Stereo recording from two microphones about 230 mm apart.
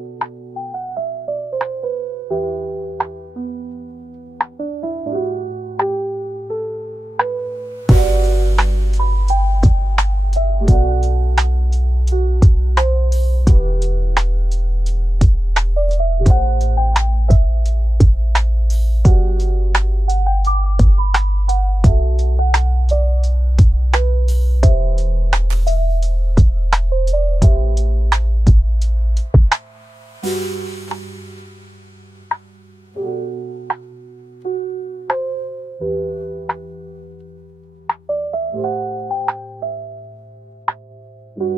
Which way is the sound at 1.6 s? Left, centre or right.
Centre.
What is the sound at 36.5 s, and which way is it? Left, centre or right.
Music, centre.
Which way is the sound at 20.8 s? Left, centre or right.
Centre.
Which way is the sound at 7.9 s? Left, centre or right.
Centre.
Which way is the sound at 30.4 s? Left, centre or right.
Left.